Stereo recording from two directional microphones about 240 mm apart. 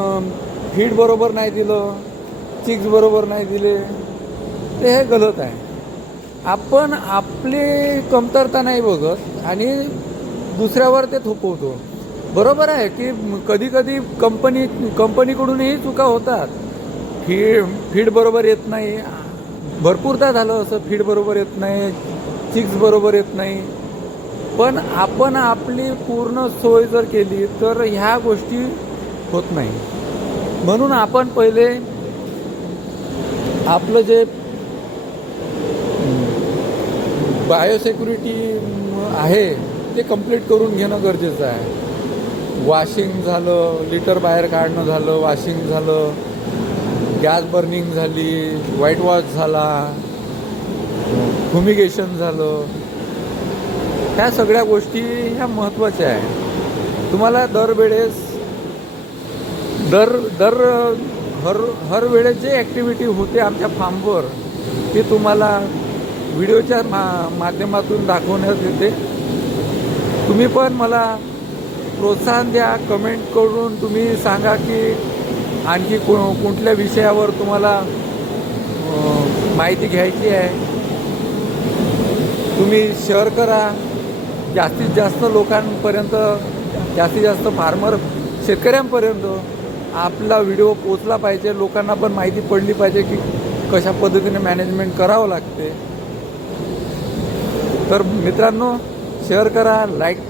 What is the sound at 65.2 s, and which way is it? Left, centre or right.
Speech, centre.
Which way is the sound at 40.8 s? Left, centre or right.
Centre.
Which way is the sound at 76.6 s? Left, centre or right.
Centre.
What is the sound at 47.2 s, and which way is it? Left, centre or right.
Speech, centre.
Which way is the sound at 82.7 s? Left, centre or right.
Centre.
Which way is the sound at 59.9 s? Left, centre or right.
Centre.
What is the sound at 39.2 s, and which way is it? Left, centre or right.
Speech, centre.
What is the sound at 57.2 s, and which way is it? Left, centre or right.
Speech, centre.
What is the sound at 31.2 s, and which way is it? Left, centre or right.
Speech, centre.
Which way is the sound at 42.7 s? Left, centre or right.
Centre.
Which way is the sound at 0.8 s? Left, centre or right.
Centre.